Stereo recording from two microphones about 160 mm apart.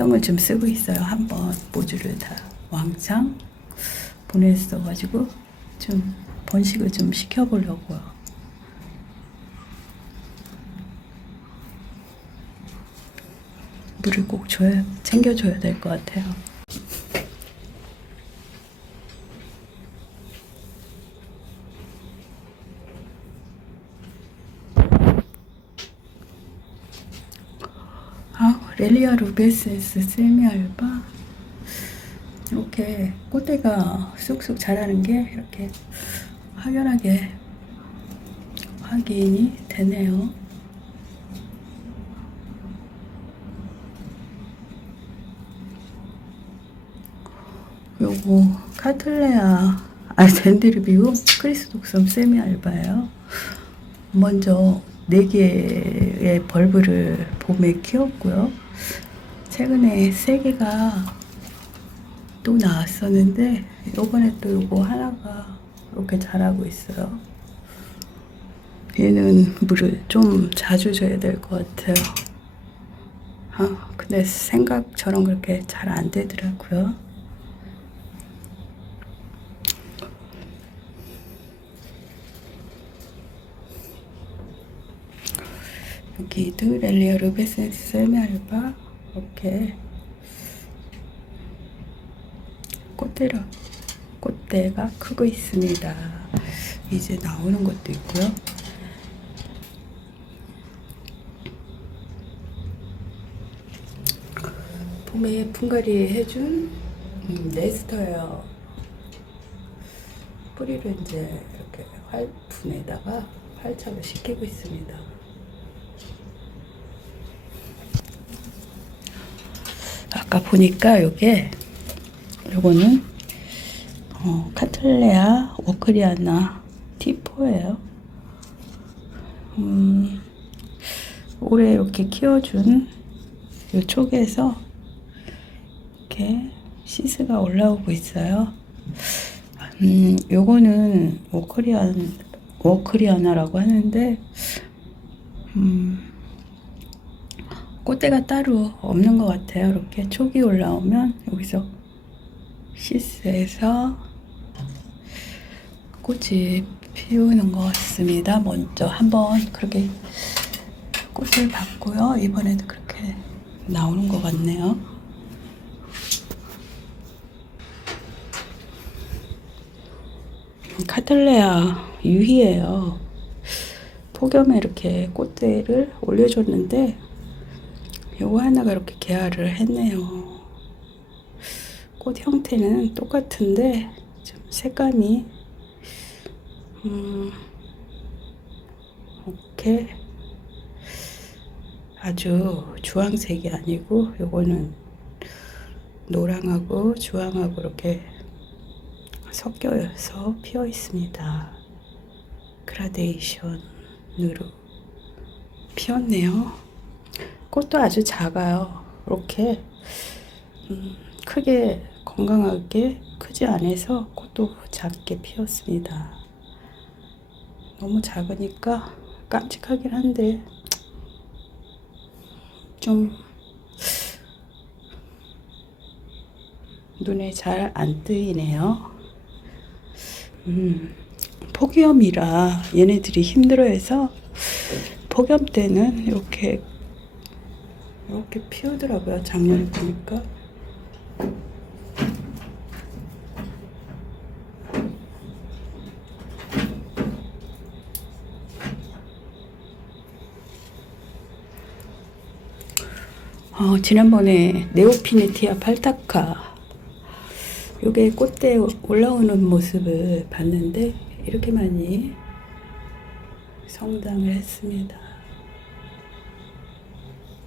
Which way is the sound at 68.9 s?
20° right (ahead or behind).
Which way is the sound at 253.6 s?
10° right (ahead or behind).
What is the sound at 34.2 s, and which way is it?
Speech, 15° right (ahead or behind).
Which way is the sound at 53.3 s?
5° right (ahead or behind).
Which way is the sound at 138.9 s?
10° right (ahead or behind).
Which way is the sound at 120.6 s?
10° right (ahead or behind).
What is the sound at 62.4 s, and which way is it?
Speech, centre (ahead or behind).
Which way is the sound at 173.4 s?
10° right (ahead or behind).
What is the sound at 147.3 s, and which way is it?
Speech, centre (ahead or behind).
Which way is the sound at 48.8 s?
15° right (ahead or behind).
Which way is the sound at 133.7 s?
15° right (ahead or behind).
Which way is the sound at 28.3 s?
5° right (ahead or behind).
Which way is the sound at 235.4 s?
5° right (ahead or behind).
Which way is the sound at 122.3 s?
35° right (ahead or behind).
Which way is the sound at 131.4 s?
Centre (ahead or behind).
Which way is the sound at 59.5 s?
10° right (ahead or behind).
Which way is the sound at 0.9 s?
15° left (ahead or behind).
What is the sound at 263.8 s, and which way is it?
A woman's voice, 50° left (ahead or behind).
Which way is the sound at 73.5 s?
15° right (ahead or behind).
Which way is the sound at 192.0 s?
Centre (ahead or behind).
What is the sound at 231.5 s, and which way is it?
Speech, centre (ahead or behind).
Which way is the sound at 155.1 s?
Centre (ahead or behind).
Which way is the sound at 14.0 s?
20° right (ahead or behind).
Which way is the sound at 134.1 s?
Centre (ahead or behind).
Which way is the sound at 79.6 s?
40° right (ahead or behind).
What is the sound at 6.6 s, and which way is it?
Speech, 20° right (ahead or behind).